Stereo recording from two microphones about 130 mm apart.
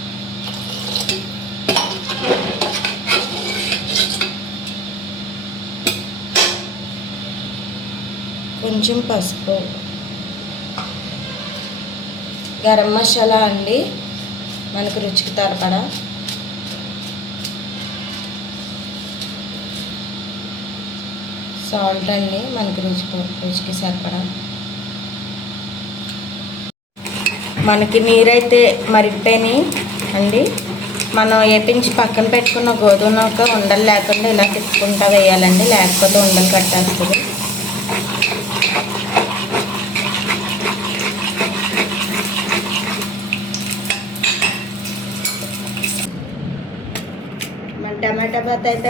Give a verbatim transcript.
కొంచెం పసుపు, గరం మసాలా అండి మనకు రుచికి సరిపడా, సాల్ట్ అండి మనకు రుచి రుచికి సరిపడా. మనకి నీరైతే మరిగిపోయినాయి అండి. మనం వేపించి పక్కన పెట్టుకున్న గోధుమ నూక ఉండలు లేకుండా ఇలా తిప్పుకుంటా వేయాలండి, లేకపోతే ఉండలు కట్టేస్తుంది. మన టమాటా బాత్ అయితే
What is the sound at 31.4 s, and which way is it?
Speech, 45° left (ahead or behind).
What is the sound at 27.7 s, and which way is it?
Speech, 55° left (ahead or behind).